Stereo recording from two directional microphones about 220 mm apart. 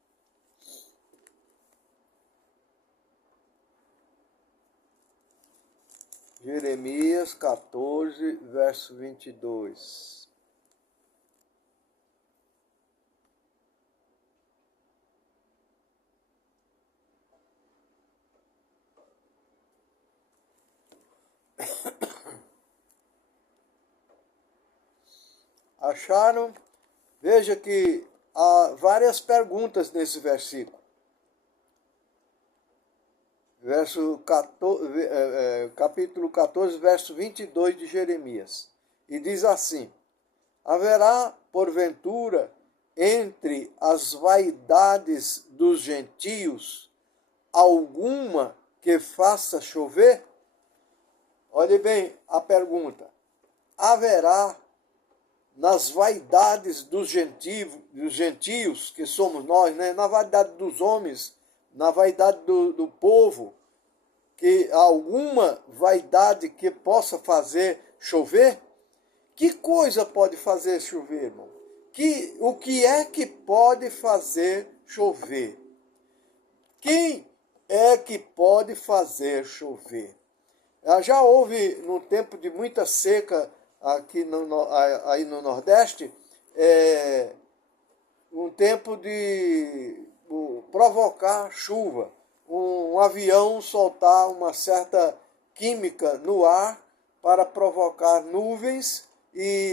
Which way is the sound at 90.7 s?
Centre (ahead or behind).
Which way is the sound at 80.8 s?
Centre (ahead or behind).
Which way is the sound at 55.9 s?
Centre (ahead or behind).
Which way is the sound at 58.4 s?
Centre (ahead or behind).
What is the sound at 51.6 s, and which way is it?
Speech, centre (ahead or behind).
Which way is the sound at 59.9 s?
Centre (ahead or behind).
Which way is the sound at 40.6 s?
Centre (ahead or behind).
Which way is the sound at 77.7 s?
Centre (ahead or behind).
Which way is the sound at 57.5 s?
45° left (ahead or behind).